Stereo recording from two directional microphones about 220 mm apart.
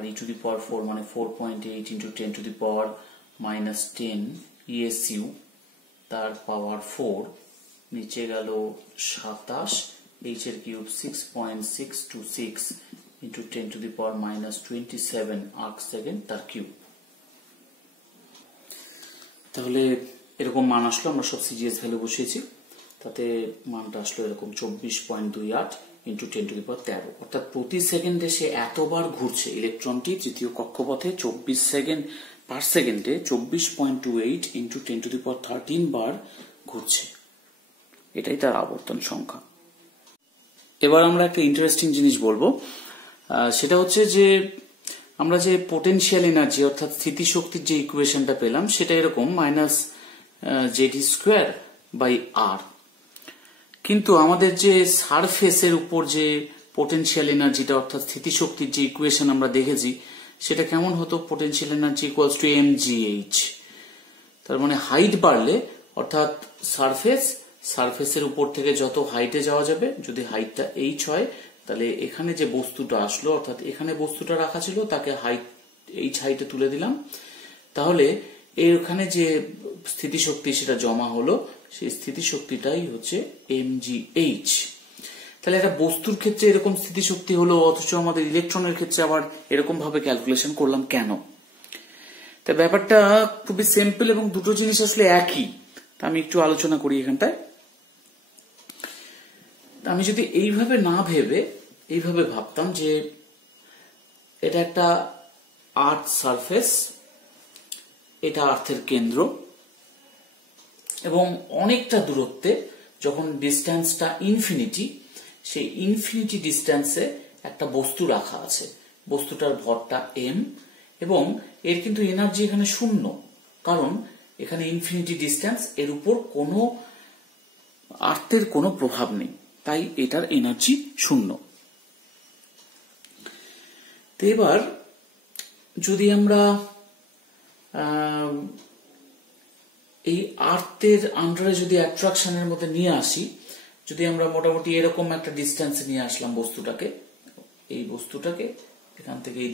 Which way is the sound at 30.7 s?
5° left (ahead or behind).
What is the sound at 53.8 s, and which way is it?
Speech, 10° left (ahead or behind).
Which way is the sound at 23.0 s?
30° left (ahead or behind).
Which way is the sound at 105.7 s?
25° left (ahead or behind).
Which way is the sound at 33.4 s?
25° left (ahead or behind).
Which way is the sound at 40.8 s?
25° left (ahead or behind).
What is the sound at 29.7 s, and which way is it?
Speech, 35° left (ahead or behind).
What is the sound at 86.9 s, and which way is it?
Speech, 25° left (ahead or behind).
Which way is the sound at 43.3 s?
25° left (ahead or behind).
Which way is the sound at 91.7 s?
10° right (ahead or behind).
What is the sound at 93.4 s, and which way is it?
Speech, 15° left (ahead or behind).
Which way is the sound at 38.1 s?
5° left (ahead or behind).